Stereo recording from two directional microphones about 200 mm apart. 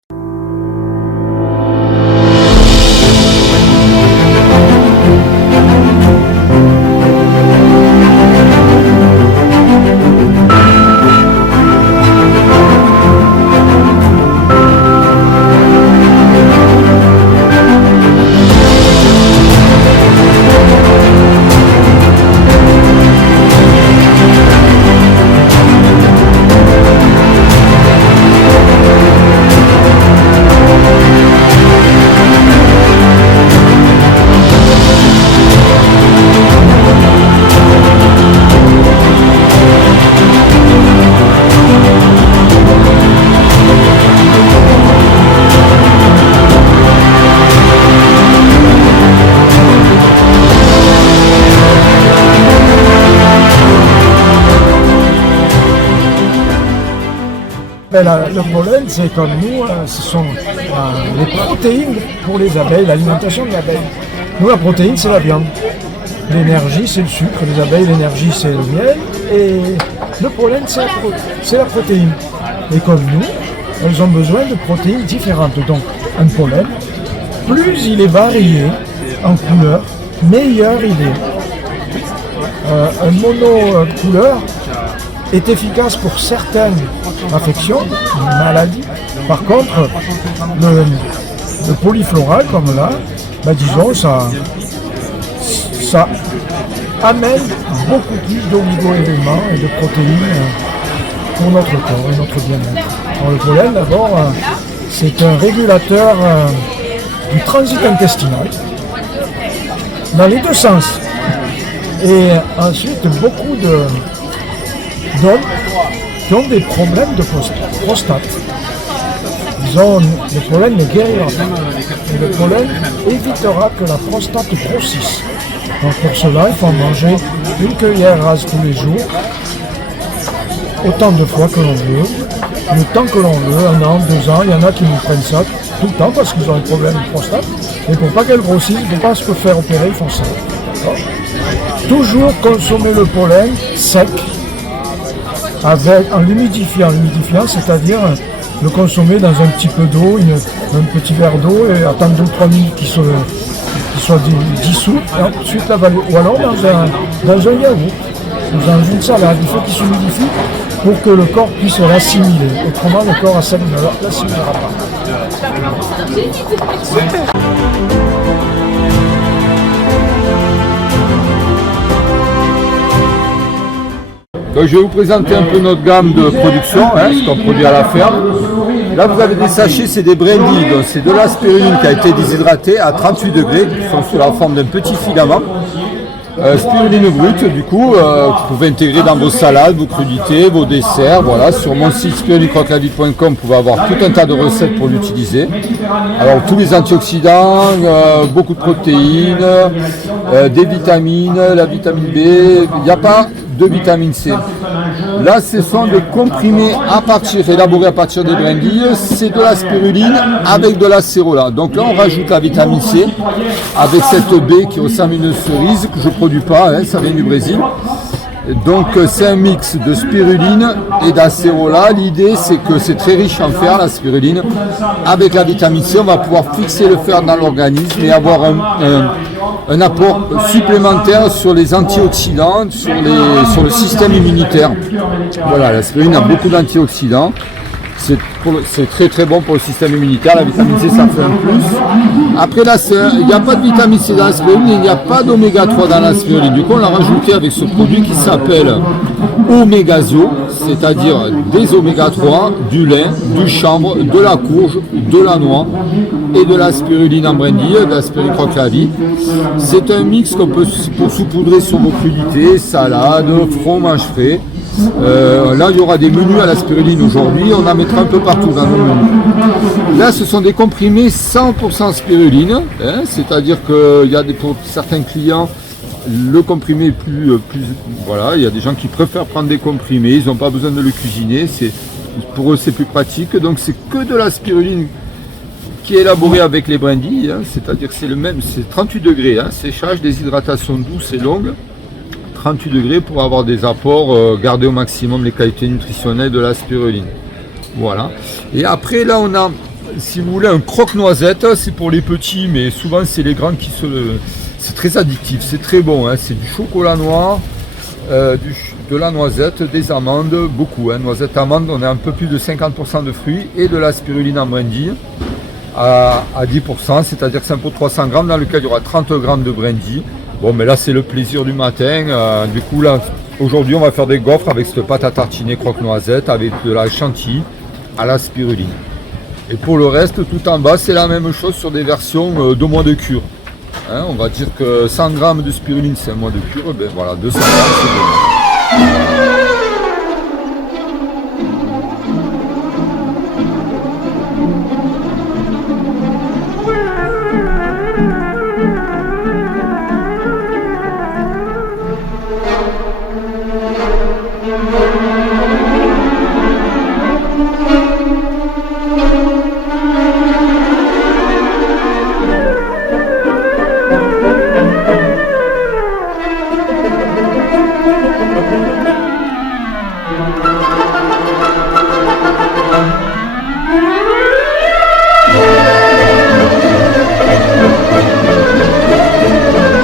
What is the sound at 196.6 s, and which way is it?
A man's voice, 20° left (ahead or behind).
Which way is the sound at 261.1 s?
20° left (ahead or behind).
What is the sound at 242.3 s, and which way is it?
A man's voice, 20° left (ahead or behind).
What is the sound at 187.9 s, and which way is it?
A man's voice, 20° left (ahead or behind).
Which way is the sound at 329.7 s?
15° left (ahead or behind).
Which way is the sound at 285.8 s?
10° left (ahead or behind).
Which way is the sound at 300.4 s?
Centre (ahead or behind).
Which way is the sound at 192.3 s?
20° left (ahead or behind).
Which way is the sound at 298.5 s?
15° left (ahead or behind).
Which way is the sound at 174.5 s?
Centre (ahead or behind).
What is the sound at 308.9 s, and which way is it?
Speech, 15° left (ahead or behind).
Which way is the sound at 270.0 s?
20° left (ahead or behind).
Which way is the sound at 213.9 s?
20° left (ahead or behind).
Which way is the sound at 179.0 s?
15° left (ahead or behind).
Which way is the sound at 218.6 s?
15° left (ahead or behind).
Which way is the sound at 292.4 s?
10° left (ahead or behind).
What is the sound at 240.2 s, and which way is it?
Speech, 5° left (ahead or behind).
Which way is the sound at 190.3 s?
25° left (ahead or behind).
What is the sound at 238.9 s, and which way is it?
A man's voice, 25° left (ahead or behind).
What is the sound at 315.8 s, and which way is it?
Speech, 10° left (ahead or behind).